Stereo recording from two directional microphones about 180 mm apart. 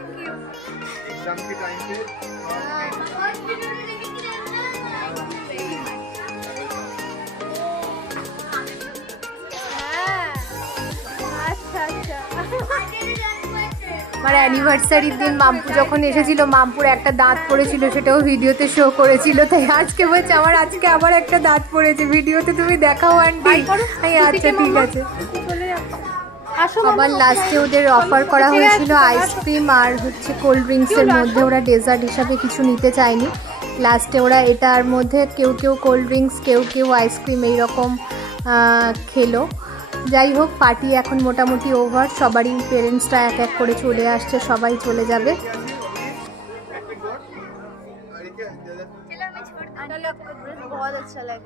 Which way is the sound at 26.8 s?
25° right (ahead or behind).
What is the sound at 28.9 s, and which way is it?
Speech, 20° right (ahead or behind).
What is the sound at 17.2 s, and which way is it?
Speech, 20° right (ahead or behind).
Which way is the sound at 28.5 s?
5° left (ahead or behind).